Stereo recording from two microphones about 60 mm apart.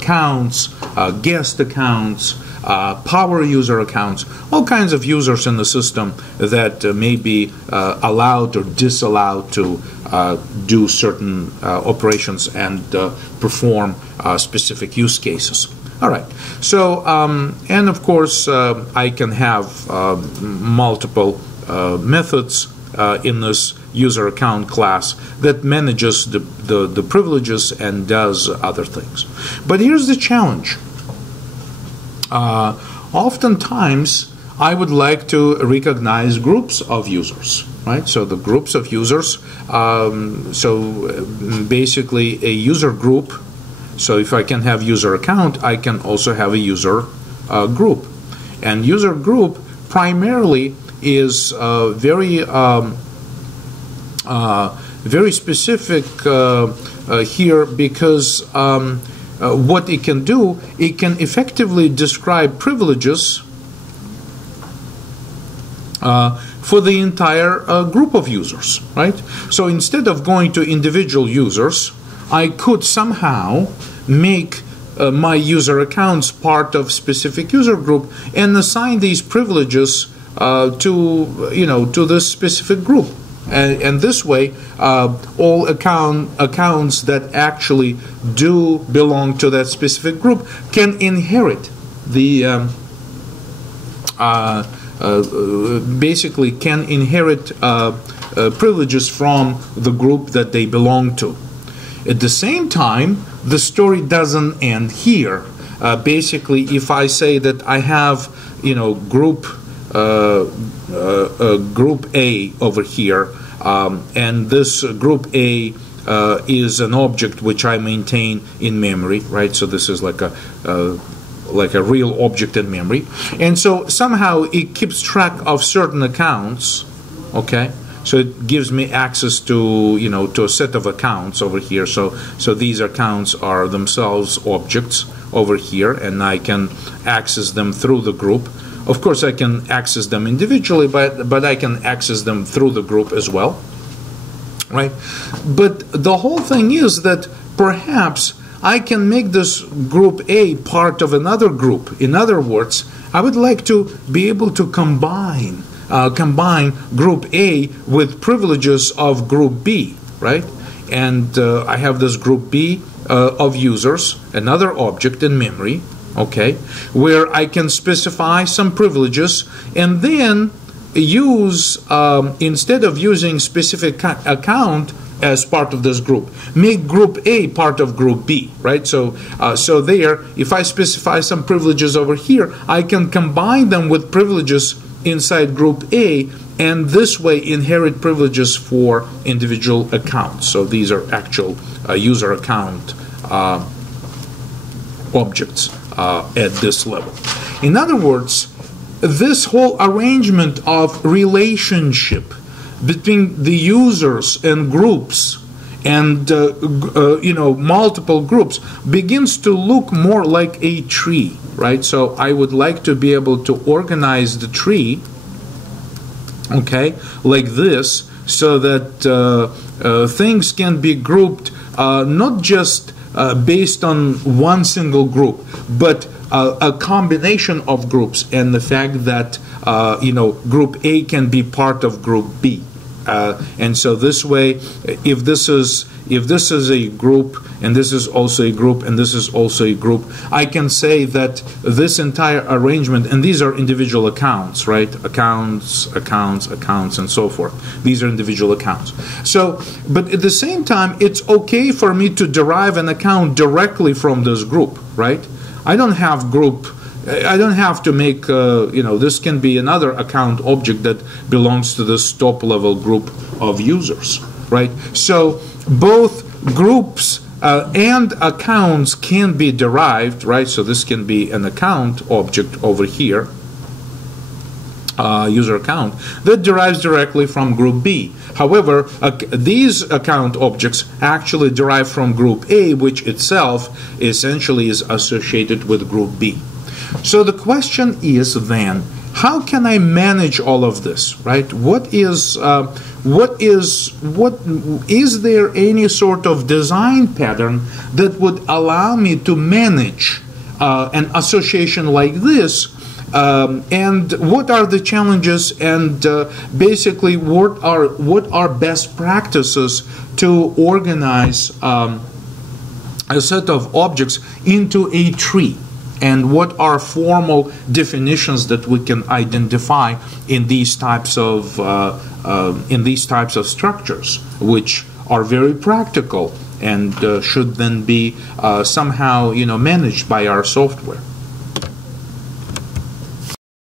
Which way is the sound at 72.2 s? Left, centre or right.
Right.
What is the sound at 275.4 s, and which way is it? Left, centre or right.
Speech, centre.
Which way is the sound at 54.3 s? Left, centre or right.
Right.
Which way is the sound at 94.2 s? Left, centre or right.
Right.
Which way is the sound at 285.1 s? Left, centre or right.
Right.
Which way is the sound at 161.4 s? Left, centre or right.
Right.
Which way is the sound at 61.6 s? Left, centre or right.
Right.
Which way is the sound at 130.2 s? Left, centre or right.
Centre.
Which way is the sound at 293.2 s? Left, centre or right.
Centre.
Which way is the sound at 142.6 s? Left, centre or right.
Centre.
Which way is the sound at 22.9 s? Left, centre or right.
Right.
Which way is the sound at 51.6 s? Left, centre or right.
Right.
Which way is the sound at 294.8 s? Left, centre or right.
Centre.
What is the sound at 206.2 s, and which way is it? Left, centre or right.
Speech, centre.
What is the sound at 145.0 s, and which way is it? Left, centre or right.
Speech, centre.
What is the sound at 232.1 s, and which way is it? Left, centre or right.
Speech, right.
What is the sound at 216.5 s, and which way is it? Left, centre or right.
Speech, right.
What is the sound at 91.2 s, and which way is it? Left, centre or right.
Speech, right.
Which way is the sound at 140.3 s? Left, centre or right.
Centre.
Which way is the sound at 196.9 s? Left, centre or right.
Right.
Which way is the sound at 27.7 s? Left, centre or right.
Right.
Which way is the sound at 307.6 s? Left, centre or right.
Right.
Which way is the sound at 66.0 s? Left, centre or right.
Right.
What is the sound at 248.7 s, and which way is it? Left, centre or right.
Speech, right.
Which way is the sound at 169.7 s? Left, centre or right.
Right.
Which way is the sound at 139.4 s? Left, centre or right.
Right.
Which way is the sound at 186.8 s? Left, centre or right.
Centre.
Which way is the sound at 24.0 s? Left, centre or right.
Centre.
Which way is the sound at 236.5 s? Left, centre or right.
Right.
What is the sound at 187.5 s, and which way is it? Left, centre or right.
Speech, right.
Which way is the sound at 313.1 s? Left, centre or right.
Centre.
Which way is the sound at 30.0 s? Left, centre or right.
Centre.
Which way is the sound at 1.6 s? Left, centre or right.
Right.